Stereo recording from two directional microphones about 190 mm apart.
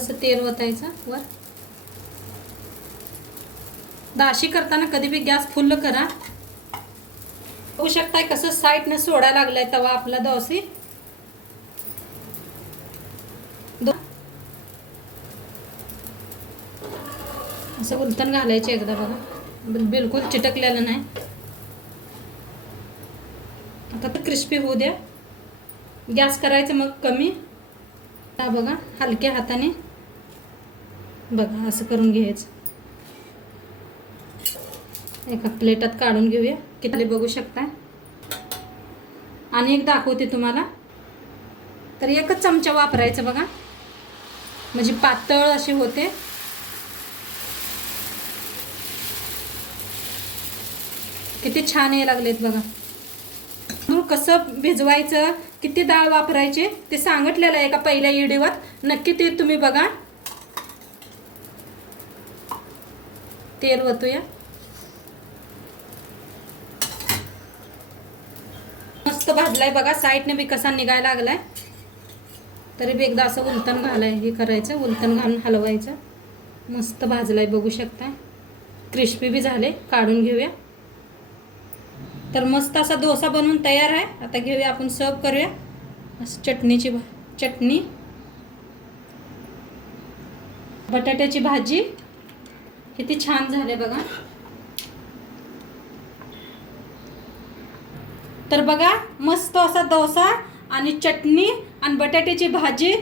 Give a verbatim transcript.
असं तेल ओतायचं वर. दाशी करताना कधी बी गॅस फुल्ल करा. बघू शकताय कसं साईडनं सोडायला लागलाय तवा आपला डोसे. असं उलटण घालायचे एकदा बघा, बिलकुल चिटकलेलं नाही. आता तर क्रिस्पी होऊ द्या. गॅस करायचं मग कमी. आता बघा हलक्या हाताने बघा असं करून घ्यायचं. एका प्लेटात काढून घेऊया. किती बघू शकताय. आणि एक दाखवते तुम्हाला. तर एकच चमचा वापरायचं बघा, म्हणजे पातळ असे होते. किती छान यायला लागलेत बघा. तांदूळ कसं भिजवायचं, किती डाळ वापरायची ते सांगितलेलं आहे का पहिल्या व्हिडिओवर, नक्की ते तुम्ही बघा. तेल ओतूया. मस्त भाजलाय बघा. साईडने बी कसा निघायला लागलाय. तरी बी एकदा असं उलटण घालाय हे करायचं, उलटण घालून हलवायचं. मस्त भाजलाय बघू शकता. क्रिस्पी बी झाले. काढून घेऊया. तर मस्त असा डोसा बनवून तयार आहे. आता घेऊया आपण सर्व करूया. असं चटणीची चटणी, बटाट्याची भाजी किती छान झाले बघा. तर बघा मस्त असा डोसा आणि चटणी आणि बटाट्याची भाजी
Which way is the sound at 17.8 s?
45° right (ahead or behind).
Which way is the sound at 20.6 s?
50° right (ahead or behind).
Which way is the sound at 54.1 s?
55° right (ahead or behind).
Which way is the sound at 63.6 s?
60° right (ahead or behind).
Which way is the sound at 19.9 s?
55° right (ahead or behind).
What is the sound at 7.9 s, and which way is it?
A woman's voice, 45° right (ahead or behind).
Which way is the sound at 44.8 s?
55° right (ahead or behind).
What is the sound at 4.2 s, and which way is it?
A woman's voice, 55° right (ahead or behind).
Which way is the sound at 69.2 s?
50° right (ahead or behind).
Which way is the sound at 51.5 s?
55° right (ahead or behind).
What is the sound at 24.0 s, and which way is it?
A woman's voice, 50° right (ahead or behind).